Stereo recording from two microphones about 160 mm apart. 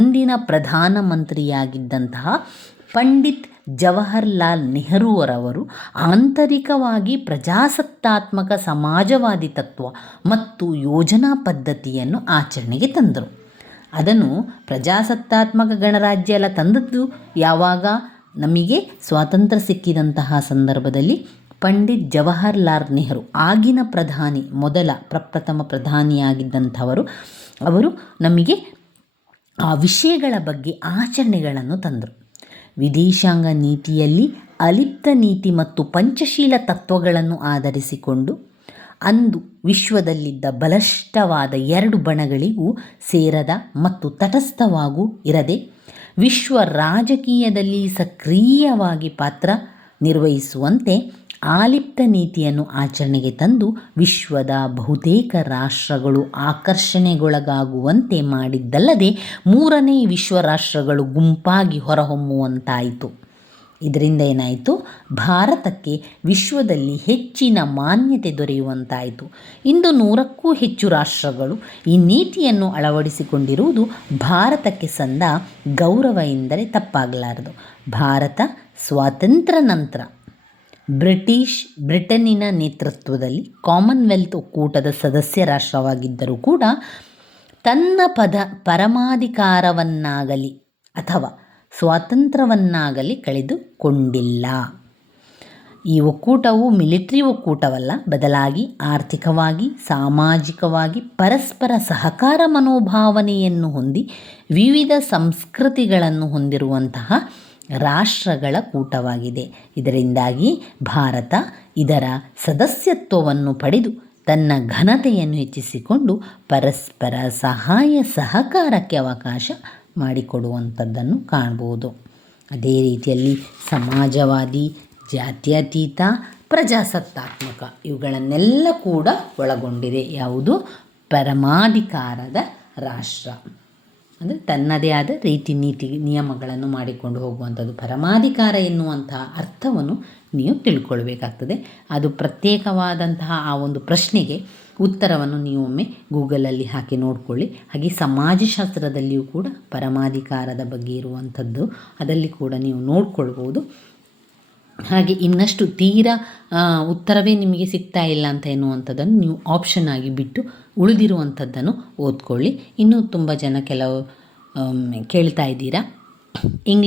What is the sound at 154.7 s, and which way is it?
A woman's voice, 10° left (ahead or behind).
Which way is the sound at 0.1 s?
10° left (ahead or behind).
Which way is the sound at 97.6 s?
15° left (ahead or behind).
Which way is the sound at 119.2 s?
10° left (ahead or behind).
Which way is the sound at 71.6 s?
10° left (ahead or behind).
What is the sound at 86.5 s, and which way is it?
A woman's voice, 10° left (ahead or behind).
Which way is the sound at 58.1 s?
10° left (ahead or behind).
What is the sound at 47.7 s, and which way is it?
Speech, 10° left (ahead or behind).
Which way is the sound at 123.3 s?
10° left (ahead or behind).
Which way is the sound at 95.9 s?
10° left (ahead or behind).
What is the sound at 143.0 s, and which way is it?
Speech, 10° left (ahead or behind).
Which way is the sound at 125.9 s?
15° left (ahead or behind).